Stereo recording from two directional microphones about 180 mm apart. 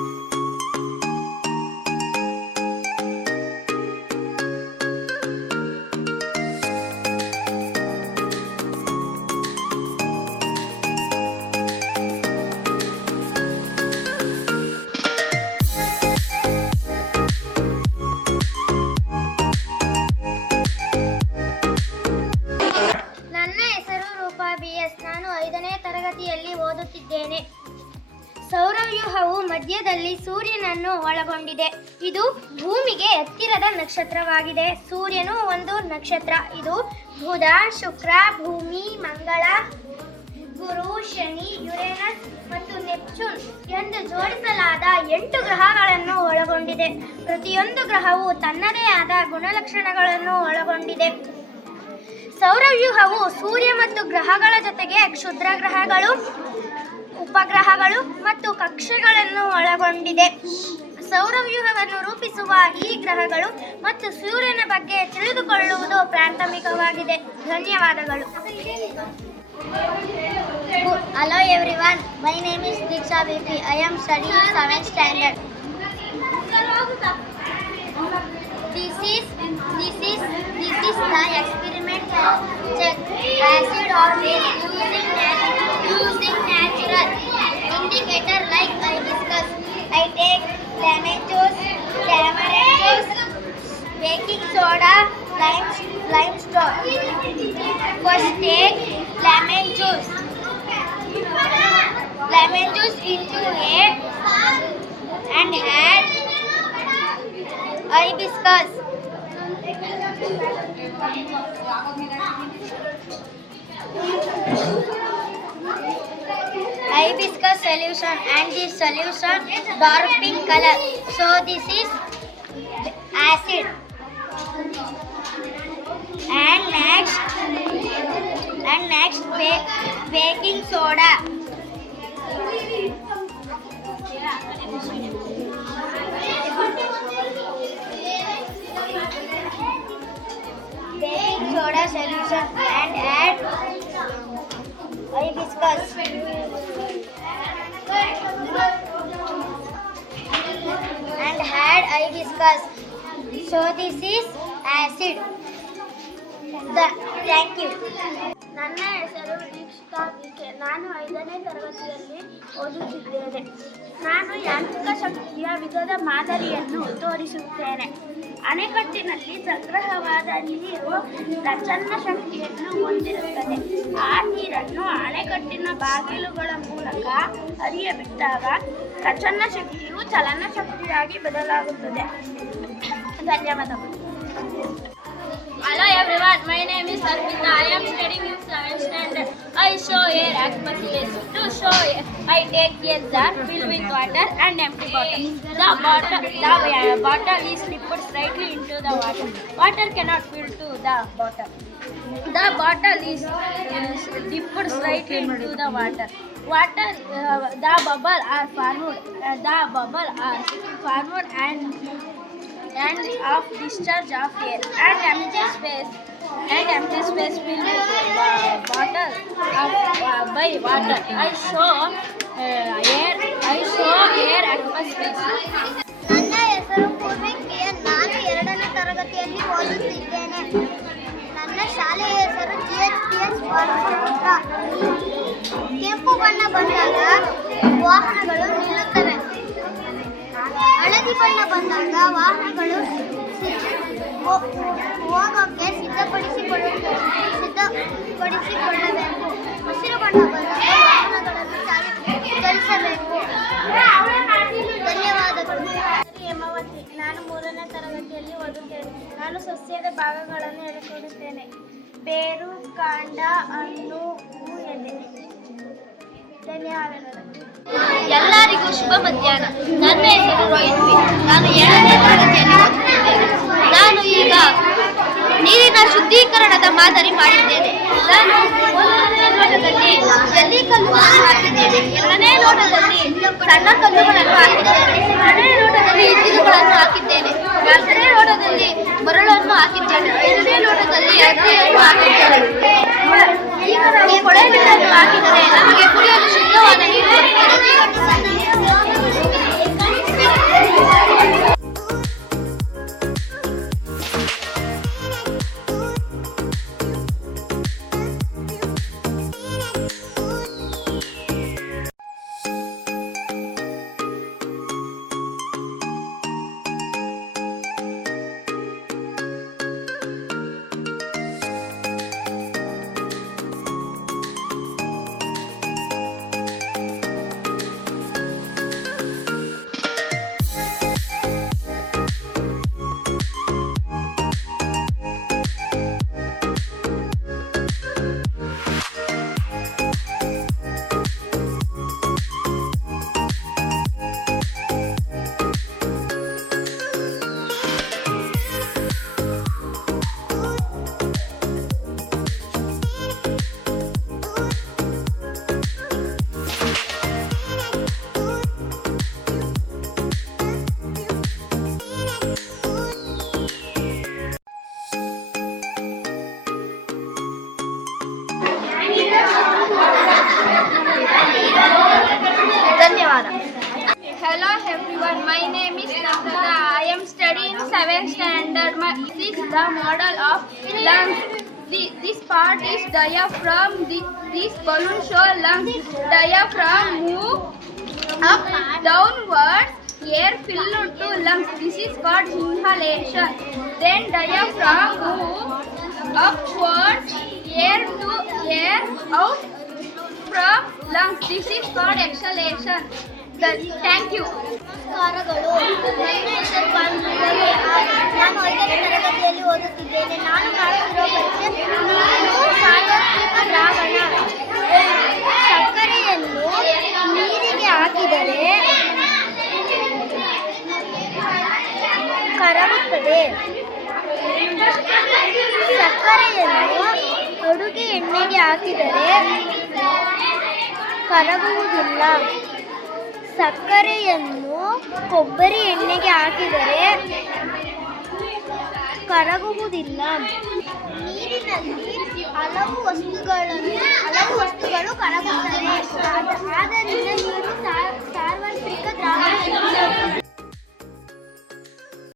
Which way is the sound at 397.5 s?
Centre (ahead or behind).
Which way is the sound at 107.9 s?
5° right (ahead or behind).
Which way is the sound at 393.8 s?
10° right (ahead or behind).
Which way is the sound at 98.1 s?
5° right (ahead or behind).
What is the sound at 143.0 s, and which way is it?
Children playing, centre (ahead or behind).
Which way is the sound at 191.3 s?
10° right (ahead or behind).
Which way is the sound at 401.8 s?
20° left (ahead or behind).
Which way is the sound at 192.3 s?
10° right (ahead or behind).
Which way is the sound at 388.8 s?
20° right (ahead or behind).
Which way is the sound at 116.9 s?
10° right (ahead or behind).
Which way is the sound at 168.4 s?
10° right (ahead or behind).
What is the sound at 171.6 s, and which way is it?
Speech, 5° right (ahead or behind).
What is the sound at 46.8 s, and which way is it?
A child's voice, 5° left (ahead or behind).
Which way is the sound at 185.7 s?
Centre (ahead or behind).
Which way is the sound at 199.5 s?
10° right (ahead or behind).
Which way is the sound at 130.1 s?
10° right (ahead or behind).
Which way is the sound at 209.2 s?
15° right (ahead or behind).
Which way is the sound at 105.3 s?
Centre (ahead or behind).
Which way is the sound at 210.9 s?
Centre (ahead or behind).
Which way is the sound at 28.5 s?
Centre (ahead or behind).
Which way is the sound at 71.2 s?
Centre (ahead or behind).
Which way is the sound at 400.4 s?
Centre (ahead or behind).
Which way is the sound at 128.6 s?
15° right (ahead or behind).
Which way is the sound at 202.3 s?
5° left (ahead or behind).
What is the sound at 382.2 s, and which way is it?
A child's voice, 20° right (ahead or behind).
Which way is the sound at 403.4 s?
Centre (ahead or behind).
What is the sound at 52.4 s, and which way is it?
A woman's voice, 5° left (ahead or behind).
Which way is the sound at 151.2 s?
Centre (ahead or behind).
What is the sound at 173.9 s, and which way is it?
Speech, centre (ahead or behind).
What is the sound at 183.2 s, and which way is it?
A woman's voice, 10° right (ahead or behind).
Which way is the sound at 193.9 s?
15° right (ahead or behind).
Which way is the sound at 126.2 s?
5° right (ahead or behind).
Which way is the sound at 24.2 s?
Centre (ahead or behind).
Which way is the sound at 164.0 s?
Centre (ahead or behind).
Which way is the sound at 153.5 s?
5° right (ahead or behind).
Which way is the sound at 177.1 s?
Centre (ahead or behind).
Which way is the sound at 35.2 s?
5° right (ahead or behind).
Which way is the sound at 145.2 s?
Centre (ahead or behind).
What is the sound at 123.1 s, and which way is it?
A child's voice, centre (ahead or behind).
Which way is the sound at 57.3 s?
Centre (ahead or behind).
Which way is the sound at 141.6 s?
5° left (ahead or behind).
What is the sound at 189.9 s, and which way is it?
A woman's voice, 5° right (ahead or behind).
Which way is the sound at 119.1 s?
5° right (ahead or behind).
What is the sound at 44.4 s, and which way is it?
Speech, centre (ahead or behind).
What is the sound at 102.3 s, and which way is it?
A child's voice, 5° right (ahead or behind).